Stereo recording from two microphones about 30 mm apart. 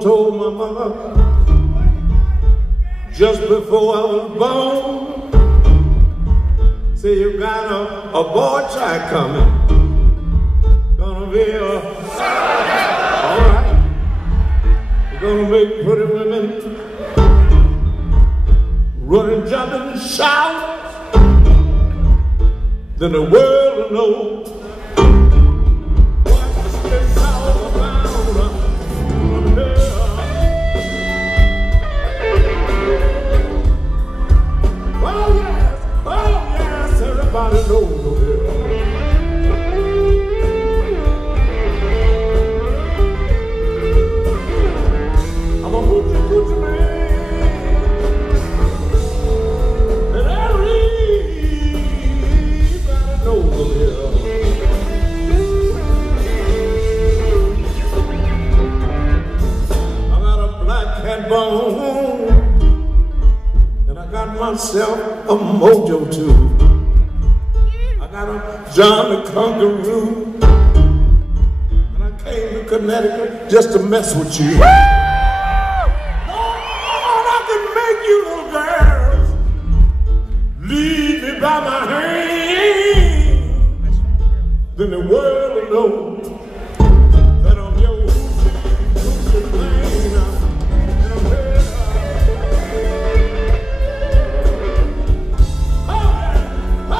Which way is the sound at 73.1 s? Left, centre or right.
Right.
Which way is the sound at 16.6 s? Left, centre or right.
Right.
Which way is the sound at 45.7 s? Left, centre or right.
Centre.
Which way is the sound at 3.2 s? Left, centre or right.
Centre.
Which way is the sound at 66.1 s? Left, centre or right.
Centre.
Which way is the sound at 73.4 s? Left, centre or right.
Centre.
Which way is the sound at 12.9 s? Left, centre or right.
Right.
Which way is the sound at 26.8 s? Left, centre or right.
Centre.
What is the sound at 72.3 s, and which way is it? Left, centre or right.
Music, centre.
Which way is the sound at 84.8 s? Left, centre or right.
Centre.